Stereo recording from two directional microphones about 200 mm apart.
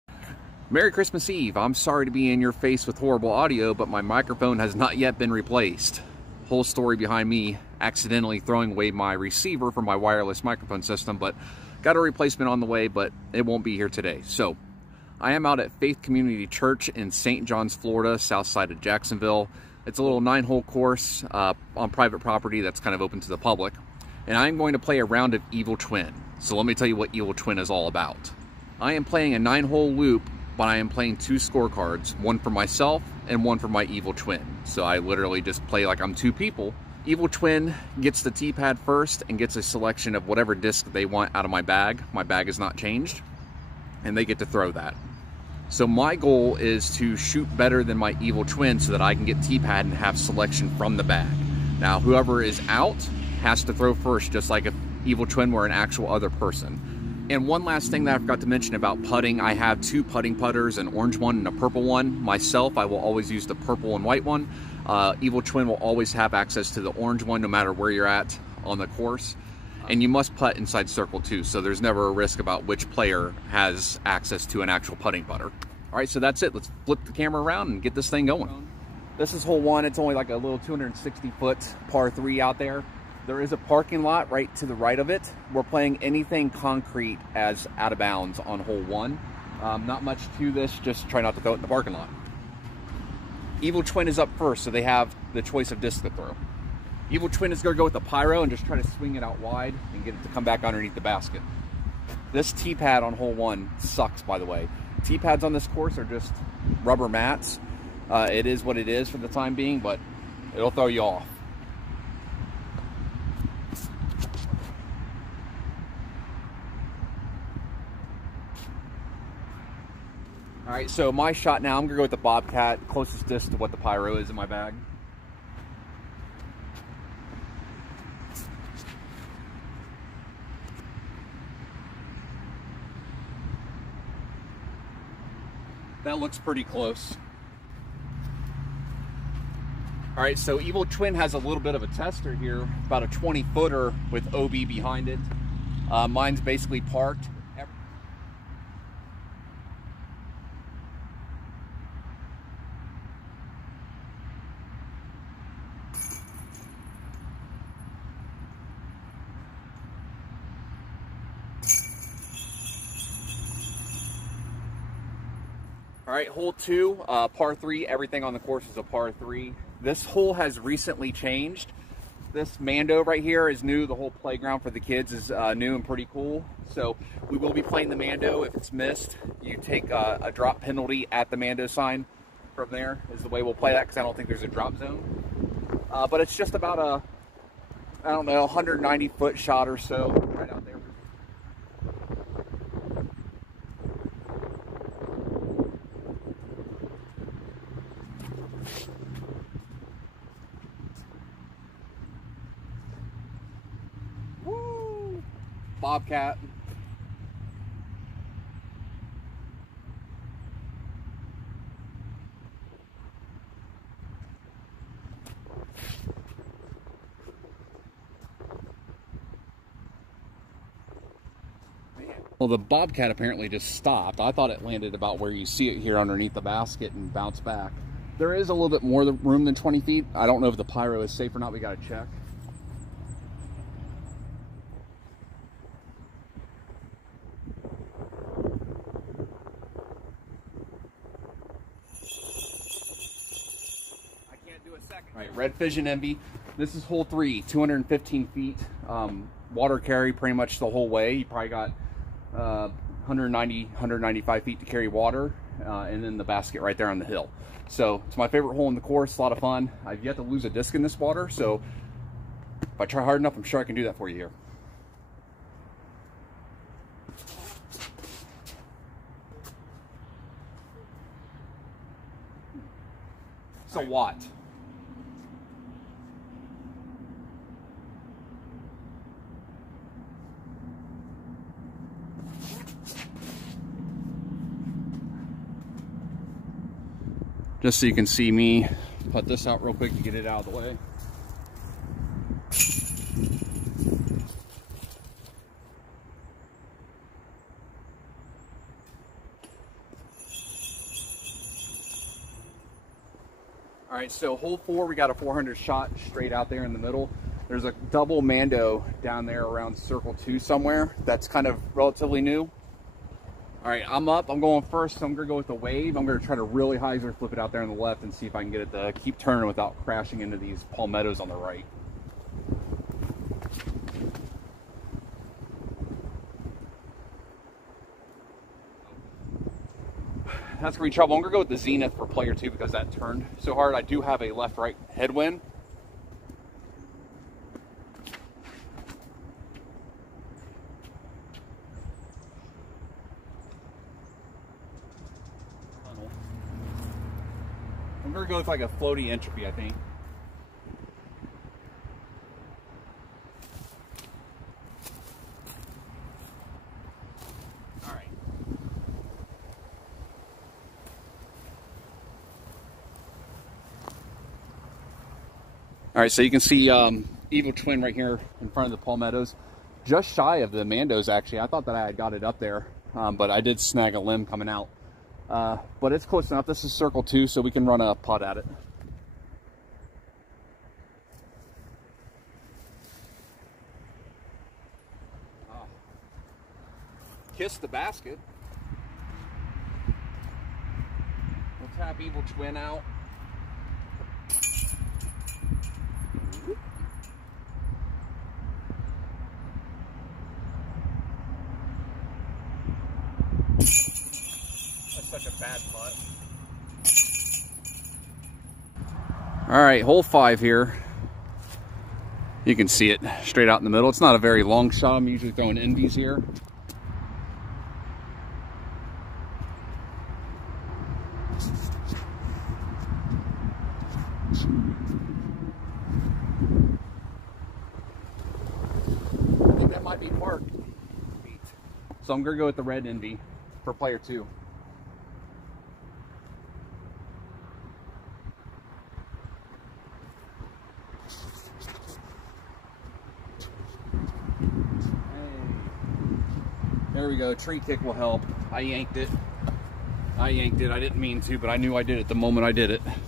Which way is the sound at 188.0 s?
10° left (ahead or behind).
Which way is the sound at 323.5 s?
5° left (ahead or behind).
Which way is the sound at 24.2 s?
5° right (ahead or behind).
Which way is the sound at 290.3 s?
30° left (ahead or behind).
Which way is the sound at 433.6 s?
20° left (ahead or behind).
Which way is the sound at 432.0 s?
5° left (ahead or behind).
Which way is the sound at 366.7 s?
40° right (ahead or behind).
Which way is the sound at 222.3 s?
30° right (ahead or behind).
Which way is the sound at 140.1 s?
10° right (ahead or behind).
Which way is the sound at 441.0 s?
20° left (ahead or behind).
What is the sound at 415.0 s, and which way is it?
Speech, 45° right (ahead or behind).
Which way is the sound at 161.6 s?
15° left (ahead or behind).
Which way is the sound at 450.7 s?
5° right (ahead or behind).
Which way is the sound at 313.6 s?
Centre (ahead or behind).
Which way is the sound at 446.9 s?
20° left (ahead or behind).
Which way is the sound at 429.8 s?
20° left (ahead or behind).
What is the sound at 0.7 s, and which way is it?
Speech, 5° right (ahead or behind).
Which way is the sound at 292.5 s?
Centre (ahead or behind).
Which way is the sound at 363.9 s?
20° left (ahead or behind).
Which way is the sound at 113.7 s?
Centre (ahead or behind).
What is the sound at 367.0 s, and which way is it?
Speech, 55° right (ahead or behind).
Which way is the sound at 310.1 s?
15° left (ahead or behind).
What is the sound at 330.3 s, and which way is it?
Speech, 10° left (ahead or behind).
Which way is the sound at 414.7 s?
25° right (ahead or behind).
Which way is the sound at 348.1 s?
10° right (ahead or behind).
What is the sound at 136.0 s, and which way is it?
Speech, 5° left (ahead or behind).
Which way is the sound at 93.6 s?
5° left (ahead or behind).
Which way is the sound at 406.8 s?
15° right (ahead or behind).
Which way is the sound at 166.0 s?
10° left (ahead or behind).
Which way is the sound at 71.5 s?
5° right (ahead or behind).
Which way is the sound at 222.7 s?
50° right (ahead or behind).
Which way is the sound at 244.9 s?
10° right (ahead or behind).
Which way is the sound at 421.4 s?
15° left (ahead or behind).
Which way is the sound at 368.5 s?
20° right (ahead or behind).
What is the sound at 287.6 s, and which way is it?
Speech, 5° left (ahead or behind).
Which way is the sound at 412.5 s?
Centre (ahead or behind).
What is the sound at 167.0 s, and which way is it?
Speech, 5° left (ahead or behind).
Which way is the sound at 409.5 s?
5° left (ahead or behind).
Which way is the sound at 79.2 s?
10° left (ahead or behind).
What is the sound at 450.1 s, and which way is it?
Speech, 20° right (ahead or behind).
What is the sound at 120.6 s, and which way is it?
Speech, centre (ahead or behind).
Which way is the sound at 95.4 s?
5° left (ahead or behind).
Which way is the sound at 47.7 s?
5° right (ahead or behind).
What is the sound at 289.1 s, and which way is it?
Speech, 50° left (ahead or behind).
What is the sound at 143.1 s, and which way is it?
Speech, 5° left (ahead or behind).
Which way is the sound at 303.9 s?
5° left (ahead or behind).